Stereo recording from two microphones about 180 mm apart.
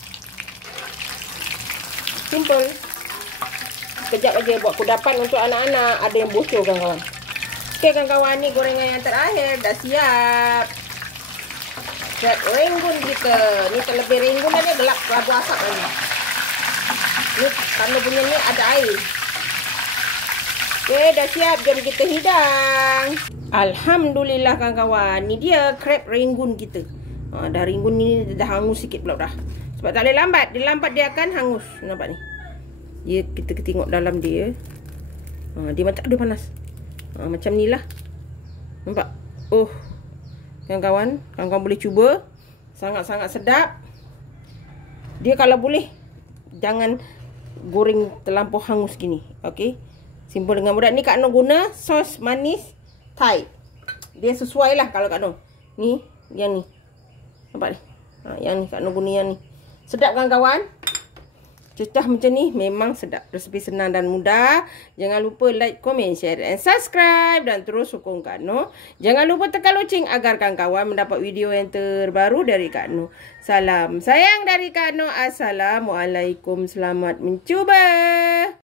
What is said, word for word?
Simple. Sekejap aja buat kudapan untuk anak-anak. Ada yang bocor kawan-kawan. Okey kawan-kawan, ni gorengan yang terakhir dah siap. Siap renggun kita. Ni terlebih renggun aja gelap kelabu asap lagi. Ni karena punya ni ada air. Okey, dah siap. Jom kita hidang. Alhamdulillah kawan-kawan. Ni dia krep renggun kita. Ha, dah renggun ni dah hangus sikit pula dah. Sebab tak boleh lambat. Dia lambat dia akan hangus. Nampak ni? Dia, kita tengok dalam dia. Ha, dia macam ada panas. Ha, macam ni lah. Nampak? Oh. Kawan-kawan. Kawan-kawan boleh cuba. Sangat-sangat sedap. Dia kalau boleh. Jangan goreng terlampau hangus gini. Okey. Simple dengan mudah. Ni Kak Noh guna sos manis Thai. Dia sesuai lah kalau Kak Noh. Ni. Yang ni. Nampak ni? Ha, yang ni. Kak Noh guna yang ni. Sedap kawan-kawan. Cecah macam ni memang sedap. Resepi senang dan mudah. Jangan lupa like, komen, share dan subscribe. Dan terus sokong Kak Noh. Jangan lupa tekan loceng agar kawan-kawan mendapat video yang terbaru dari Kak Noh. Salam sayang dari Kak Noh. Assalamualaikum. Selamat mencuba.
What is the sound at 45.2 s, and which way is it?
A woman's voice, 55° left (ahead or behind).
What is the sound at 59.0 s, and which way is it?
A woman's voice, 45° left (ahead or behind).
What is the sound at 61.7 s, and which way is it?
Speech, 50° left (ahead or behind).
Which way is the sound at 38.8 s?
50° left (ahead or behind).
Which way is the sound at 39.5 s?
50° left (ahead or behind).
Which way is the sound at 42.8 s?
65° left (ahead or behind).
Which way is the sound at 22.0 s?
25° left (ahead or behind).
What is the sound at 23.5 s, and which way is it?
A woman's voice, 35° left (ahead or behind).